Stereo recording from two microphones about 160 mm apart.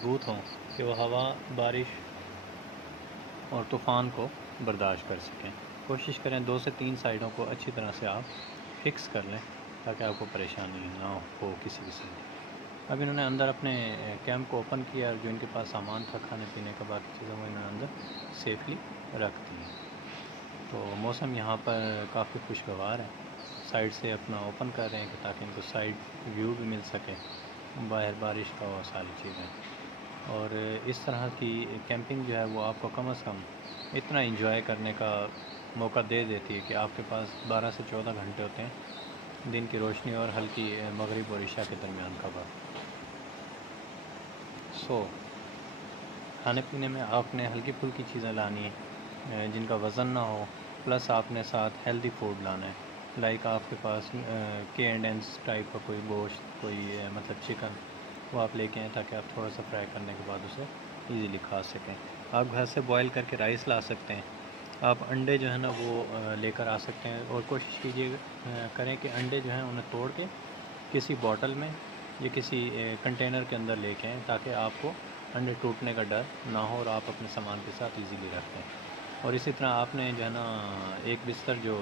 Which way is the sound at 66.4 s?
30° right (ahead or behind).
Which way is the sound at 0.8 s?
35° right (ahead or behind).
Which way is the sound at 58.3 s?
30° right (ahead or behind).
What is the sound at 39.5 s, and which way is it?
Speech, 30° right (ahead or behind).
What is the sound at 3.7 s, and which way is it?
Speech, 35° right (ahead or behind).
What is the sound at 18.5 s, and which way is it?
Speech, 30° right (ahead or behind).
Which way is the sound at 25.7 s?
30° right (ahead or behind).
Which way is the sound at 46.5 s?
30° right (ahead or behind).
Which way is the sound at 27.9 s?
30° right (ahead or behind).